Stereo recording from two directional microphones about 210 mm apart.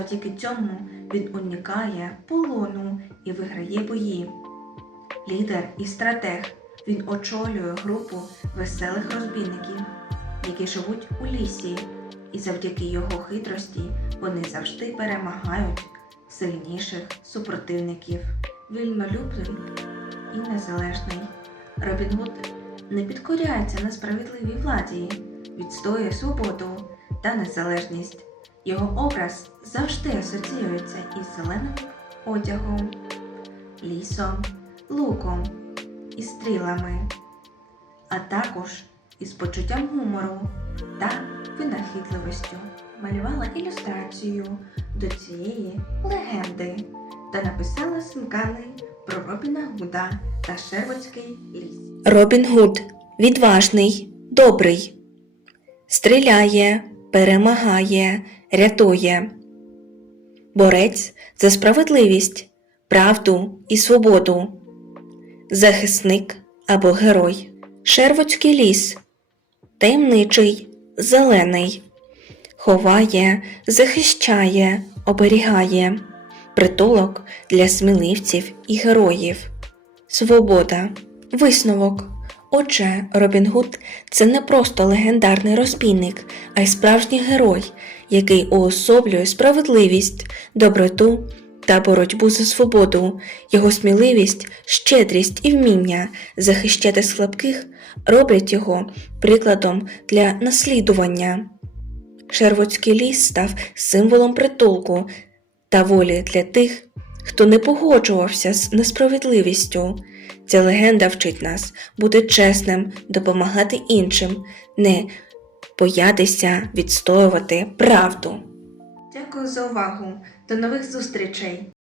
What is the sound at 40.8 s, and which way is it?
Music, centre (ahead or behind).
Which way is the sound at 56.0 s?
40° right (ahead or behind).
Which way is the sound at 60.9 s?
40° right (ahead or behind).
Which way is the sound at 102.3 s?
35° right (ahead or behind).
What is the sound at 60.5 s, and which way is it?
Speech, 40° right (ahead or behind).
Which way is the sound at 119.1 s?
15° left (ahead or behind).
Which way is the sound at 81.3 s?
35° right (ahead or behind).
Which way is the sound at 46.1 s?
Centre (ahead or behind).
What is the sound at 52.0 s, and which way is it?
A woman's voice, 35° right (ahead or behind).